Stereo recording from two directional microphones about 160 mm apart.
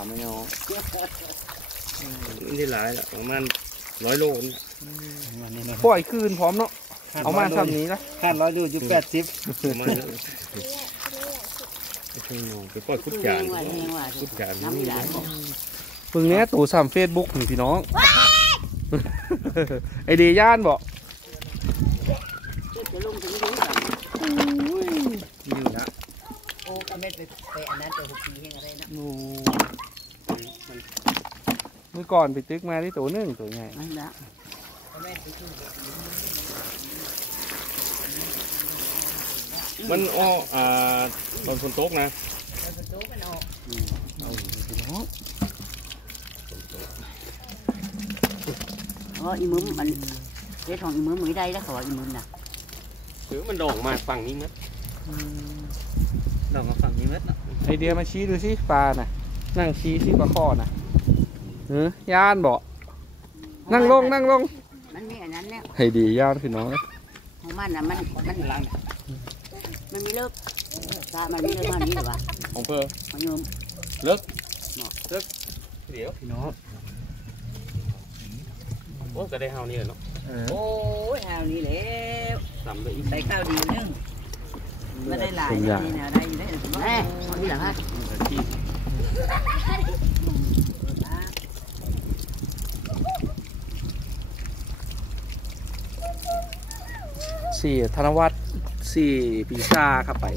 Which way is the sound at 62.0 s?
5° right (ahead or behind).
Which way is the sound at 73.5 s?
15° left (ahead or behind).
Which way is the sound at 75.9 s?
Centre (ahead or behind).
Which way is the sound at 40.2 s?
65° right (ahead or behind).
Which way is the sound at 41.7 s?
70° right (ahead or behind).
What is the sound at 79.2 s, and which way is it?
Speech, 5° left (ahead or behind).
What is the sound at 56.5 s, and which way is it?
Speech, 90° right.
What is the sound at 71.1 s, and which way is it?
Speech, 35° left (ahead or behind).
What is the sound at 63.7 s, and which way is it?
Speech, 5° right (ahead or behind).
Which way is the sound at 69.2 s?
30° left (ahead or behind).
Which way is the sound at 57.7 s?
5° left (ahead or behind).